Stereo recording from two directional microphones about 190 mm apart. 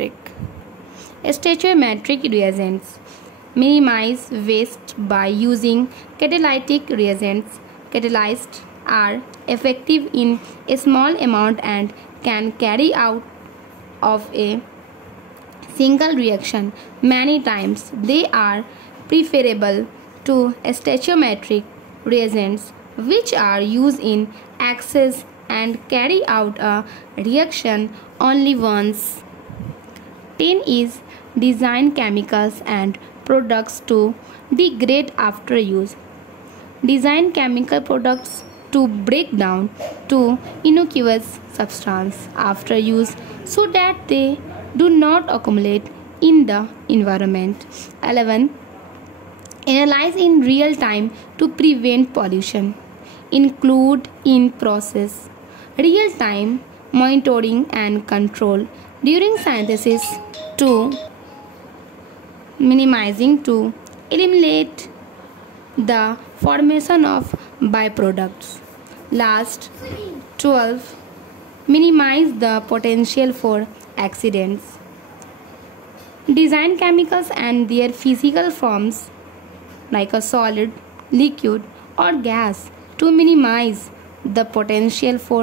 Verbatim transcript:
Stoichiometric reagents minimize waste by using catalytic reagents. Catalysts are effective in a small amount and can carry out of a single reaction many times. They are preferable to stoichiometric reagents, which are used in excess and carry out a reaction only once. ten is design chemicals and products to degrade after use. Design chemical products to break down to innocuous substance after use so that they do not accumulate in the environment. eleven. Analyze in real time to prevent pollution. Include in process real time monitoring and control during synthesis to minimizing to eliminate the formation of byproducts. Last, twelve. Minimize the potential for accidents. Design chemicals and their physical forms like a solid, liquid or gas to minimize the potential for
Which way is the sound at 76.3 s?
60° right (ahead or behind).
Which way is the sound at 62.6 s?
60° right (ahead or behind).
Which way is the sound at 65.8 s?
60° right (ahead or behind).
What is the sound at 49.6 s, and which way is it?
A woman's voice, 60° right (ahead or behind).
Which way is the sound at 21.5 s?
60° right (ahead or behind).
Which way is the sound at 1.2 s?
60° right (ahead or behind).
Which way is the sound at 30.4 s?
60° right (ahead or behind).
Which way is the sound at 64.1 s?
60° right (ahead or behind).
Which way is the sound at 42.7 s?
55° right (ahead or behind).